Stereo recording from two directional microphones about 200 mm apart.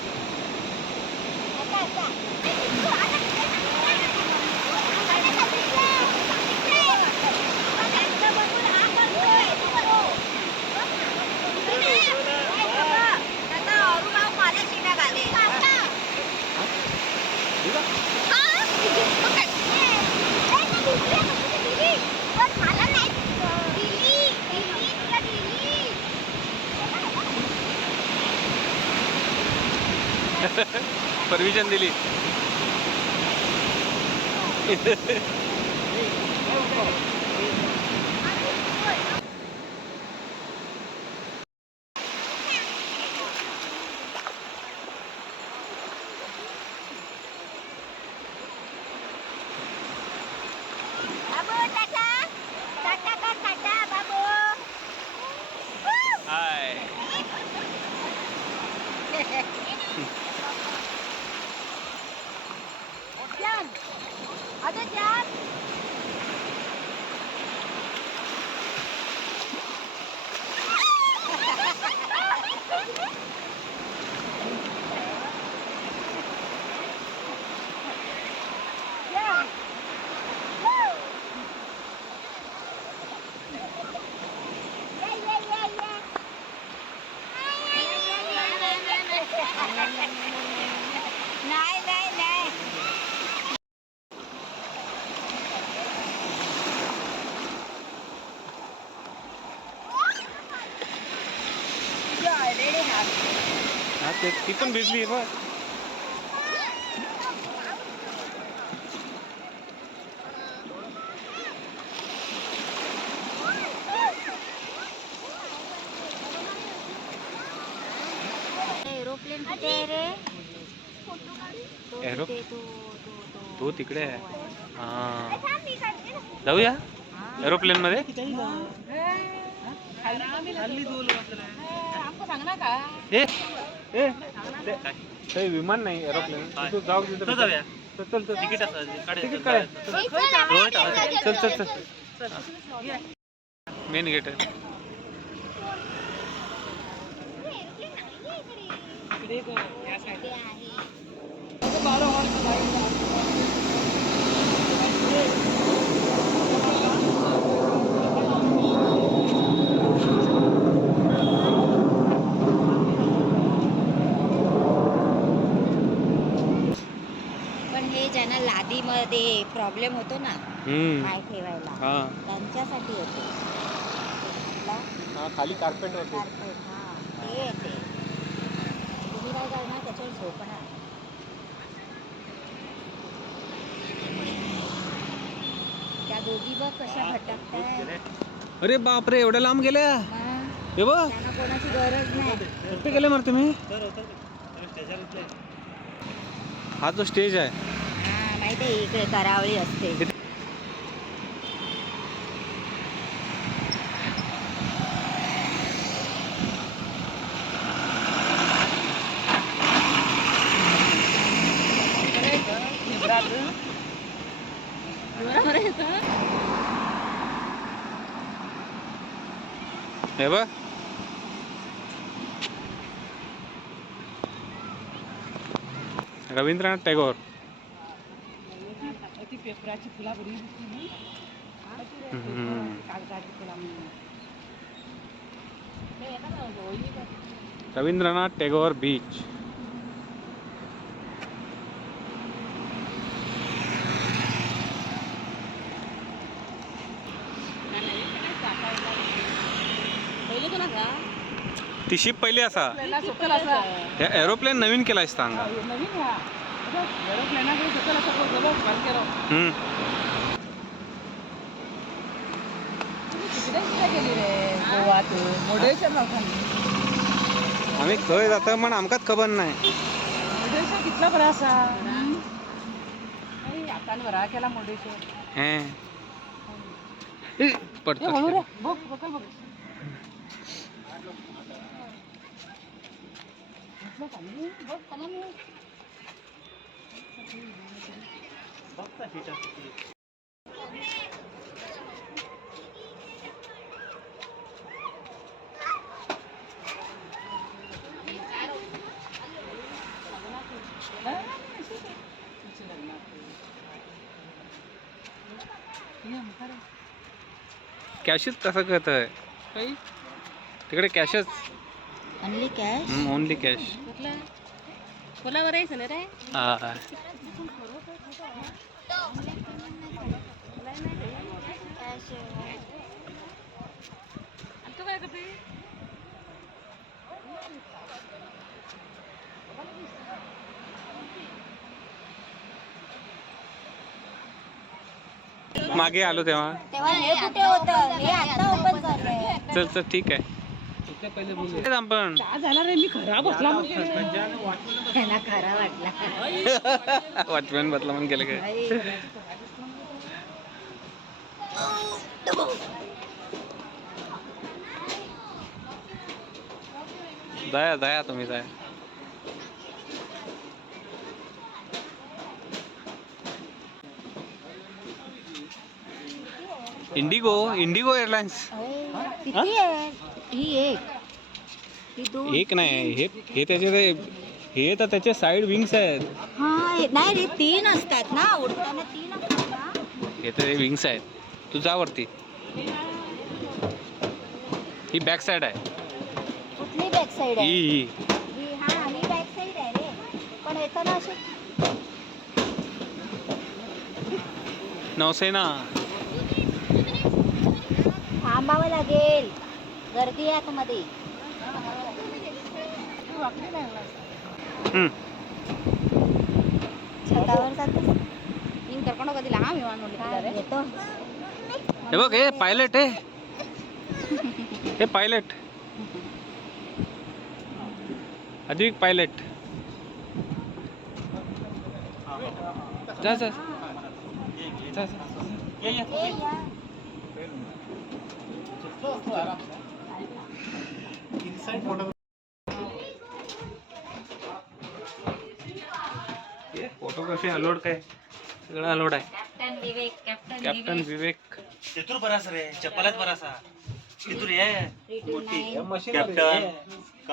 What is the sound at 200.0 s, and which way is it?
Vehicle, 15° left (ahead or behind).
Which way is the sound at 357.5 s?
10° left (ahead or behind).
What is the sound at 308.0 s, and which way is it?
Speech, 10° left (ahead or behind).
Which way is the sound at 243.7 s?
55° right (ahead or behind).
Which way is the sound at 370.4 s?
35° right (ahead or behind).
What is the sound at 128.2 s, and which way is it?
Speech, 35° right (ahead or behind).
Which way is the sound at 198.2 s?
45° left (ahead or behind).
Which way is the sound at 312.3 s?
60° left (ahead or behind).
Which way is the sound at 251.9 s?
15° left (ahead or behind).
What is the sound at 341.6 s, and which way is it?
A woman's voice, 5° left (ahead or behind).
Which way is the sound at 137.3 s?
10° left (ahead or behind).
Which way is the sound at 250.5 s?
25° left (ahead or behind).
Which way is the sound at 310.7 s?
5° left (ahead or behind).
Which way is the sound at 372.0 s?
40° left (ahead or behind).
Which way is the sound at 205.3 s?
50° left (ahead or behind).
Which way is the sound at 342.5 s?
45° right (ahead or behind).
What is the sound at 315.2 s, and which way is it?
Speech, 65° left (ahead or behind).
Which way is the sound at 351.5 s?
20° right (ahead or behind).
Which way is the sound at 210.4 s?
45° left (ahead or behind).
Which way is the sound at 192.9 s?
30° left (ahead or behind).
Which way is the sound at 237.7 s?
Centre (ahead or behind).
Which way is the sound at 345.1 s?
50° right (ahead or behind).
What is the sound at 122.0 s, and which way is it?
Speech, 5° right (ahead or behind).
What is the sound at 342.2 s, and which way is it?
Speech, 25° right (ahead or behind).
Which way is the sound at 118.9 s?
25° left (ahead or behind).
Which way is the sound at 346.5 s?
20° left (ahead or behind).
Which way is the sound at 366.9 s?
10° left (ahead or behind).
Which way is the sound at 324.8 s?
60° left (ahead or behind).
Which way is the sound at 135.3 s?
10° right (ahead or behind).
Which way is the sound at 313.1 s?
15° left (ahead or behind).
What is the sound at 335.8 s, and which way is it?
A woman's voice, 10° left (ahead or behind).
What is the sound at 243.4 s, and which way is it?
Vehicle, 35° right (ahead or behind).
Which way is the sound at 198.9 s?
30° left (ahead or behind).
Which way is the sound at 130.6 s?
15° right (ahead or behind).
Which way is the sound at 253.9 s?
10° left (ahead or behind).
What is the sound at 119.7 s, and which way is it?
A child's voice, 10° left (ahead or behind).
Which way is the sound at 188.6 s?
55° left (ahead or behind).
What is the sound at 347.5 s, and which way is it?
A woman's voice, 5° right (ahead or behind).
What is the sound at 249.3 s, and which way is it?
Vehicle, 25° right (ahead or behind).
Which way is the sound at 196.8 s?
20° left (ahead or behind).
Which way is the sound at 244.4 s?
25° right (ahead or behind).